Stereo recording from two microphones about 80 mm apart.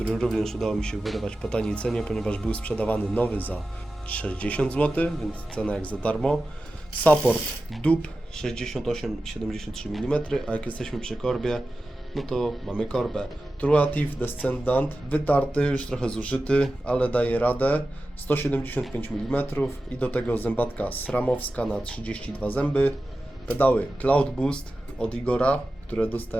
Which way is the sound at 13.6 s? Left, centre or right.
Centre.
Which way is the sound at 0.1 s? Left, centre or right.
Centre.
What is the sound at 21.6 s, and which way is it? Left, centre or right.
Speech, centre.